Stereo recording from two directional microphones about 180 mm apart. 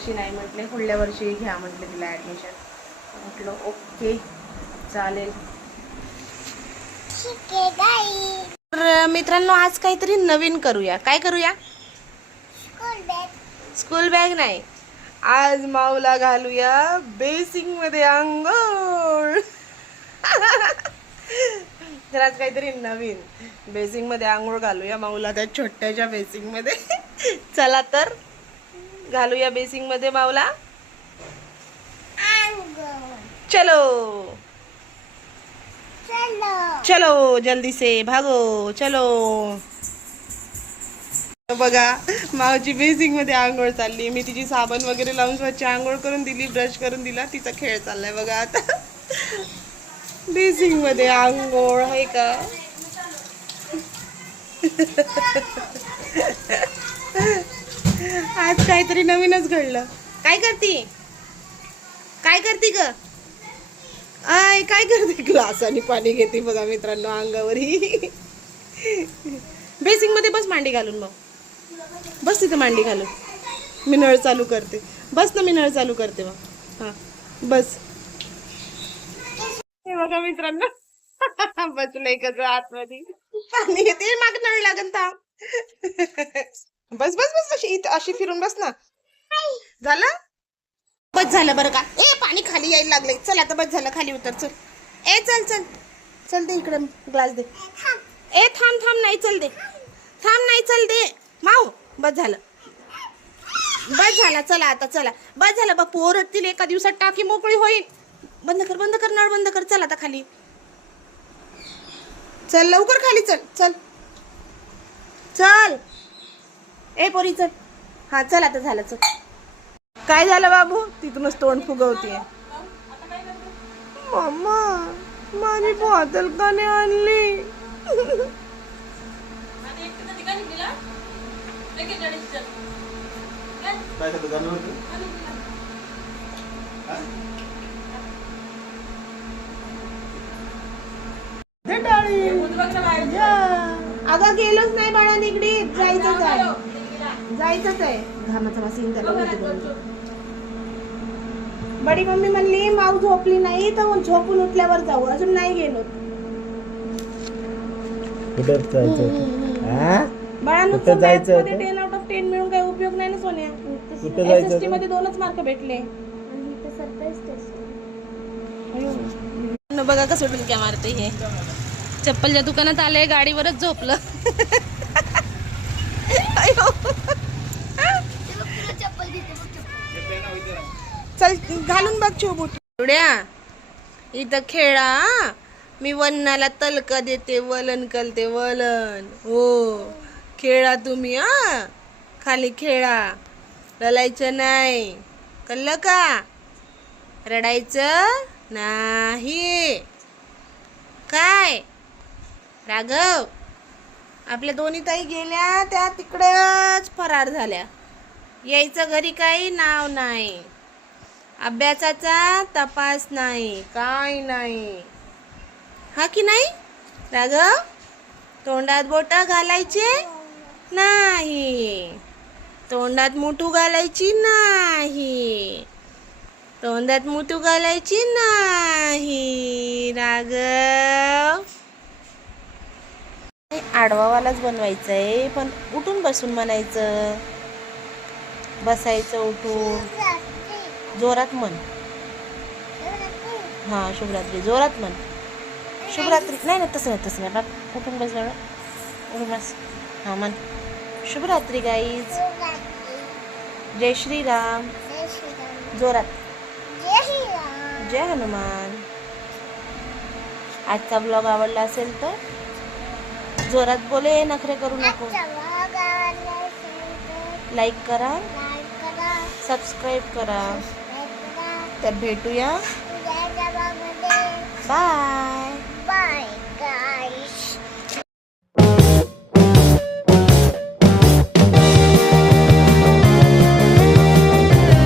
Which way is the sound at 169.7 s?
20° right (ahead or behind).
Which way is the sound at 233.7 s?
10° right (ahead or behind).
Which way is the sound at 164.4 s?
30° right (ahead or behind).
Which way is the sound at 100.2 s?
65° right (ahead or behind).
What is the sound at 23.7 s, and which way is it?
Speech, 10° right (ahead or behind).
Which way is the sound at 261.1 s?
5° right (ahead or behind).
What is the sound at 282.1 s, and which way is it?
Music, centre (ahead or behind).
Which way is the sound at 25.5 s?
10° right (ahead or behind).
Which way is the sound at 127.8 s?
15° right (ahead or behind).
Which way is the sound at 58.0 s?
10° right (ahead or behind).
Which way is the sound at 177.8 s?
10° right (ahead or behind).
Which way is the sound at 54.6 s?
15° right (ahead or behind).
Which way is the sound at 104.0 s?
60° right (ahead or behind).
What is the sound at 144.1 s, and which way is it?
A child's voice, 35° right (ahead or behind).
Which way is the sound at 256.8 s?
15° left (ahead or behind).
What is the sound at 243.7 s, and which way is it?
Speech, 5° right (ahead or behind).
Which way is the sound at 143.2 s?
5° left (ahead or behind).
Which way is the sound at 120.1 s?
5° right (ahead or behind).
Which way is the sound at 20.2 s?
10° right (ahead or behind).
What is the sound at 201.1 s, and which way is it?
A woman's voice, 5° right (ahead or behind).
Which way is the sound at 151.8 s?
35° right (ahead or behind).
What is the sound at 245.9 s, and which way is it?
A woman's voice, centre (ahead or behind).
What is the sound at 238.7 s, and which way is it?
Speech, centre (ahead or behind).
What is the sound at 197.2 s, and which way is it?
A woman's voice, 5° right (ahead or behind).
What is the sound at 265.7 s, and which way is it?
Child singing, 15° left (ahead or behind).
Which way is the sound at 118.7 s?
15° right (ahead or behind).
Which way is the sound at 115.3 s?
5° right (ahead or behind).